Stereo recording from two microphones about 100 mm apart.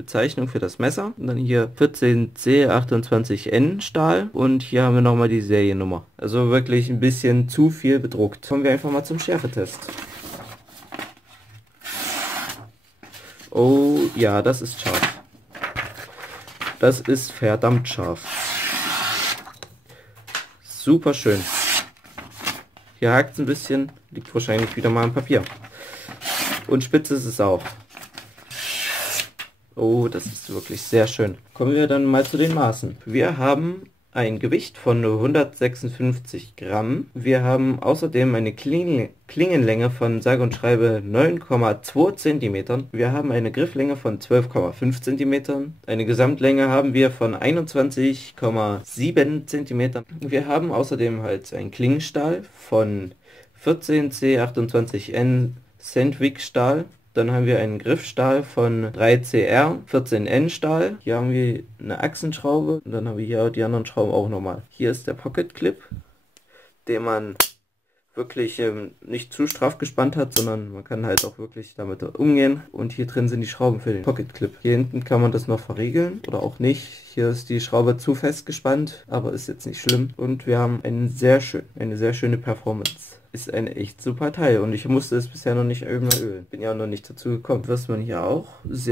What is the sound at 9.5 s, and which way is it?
Speech, 20° right (ahead or behind).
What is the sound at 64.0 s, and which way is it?
Speech, 5° left (ahead or behind).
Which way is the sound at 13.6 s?
5° right (ahead or behind).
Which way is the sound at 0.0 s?
10° right (ahead or behind).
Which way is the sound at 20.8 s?
10° right (ahead or behind).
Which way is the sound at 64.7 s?
20° left (ahead or behind).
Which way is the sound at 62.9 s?
20° left (ahead or behind).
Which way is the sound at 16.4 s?
Centre (ahead or behind).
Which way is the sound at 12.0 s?
30° right (ahead or behind).